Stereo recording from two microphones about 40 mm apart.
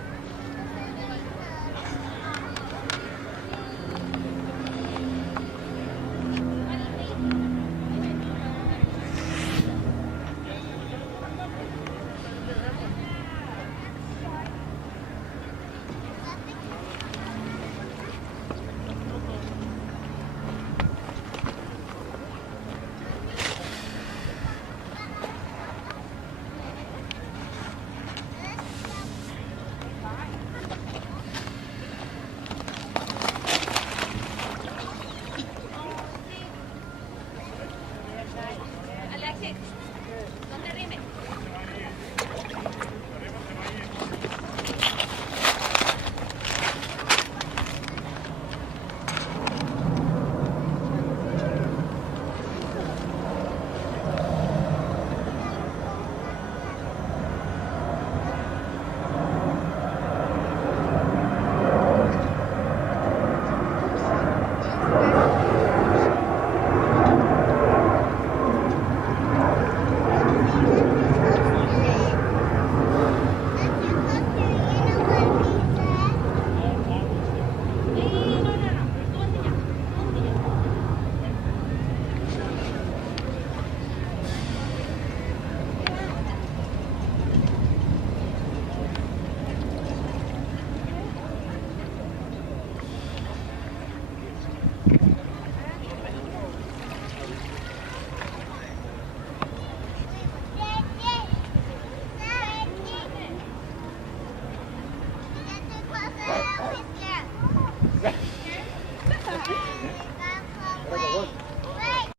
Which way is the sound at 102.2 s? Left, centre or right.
Left.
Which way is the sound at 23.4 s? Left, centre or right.
Centre.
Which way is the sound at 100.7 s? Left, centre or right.
Left.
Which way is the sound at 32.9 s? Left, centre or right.
Left.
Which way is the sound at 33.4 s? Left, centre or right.
Centre.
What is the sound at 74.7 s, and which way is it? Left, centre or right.
Vehicle, left.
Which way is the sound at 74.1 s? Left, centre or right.
Centre.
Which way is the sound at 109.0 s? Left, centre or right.
Left.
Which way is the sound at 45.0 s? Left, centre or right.
Left.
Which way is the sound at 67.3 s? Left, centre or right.
Centre.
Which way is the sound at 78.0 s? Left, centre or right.
Centre.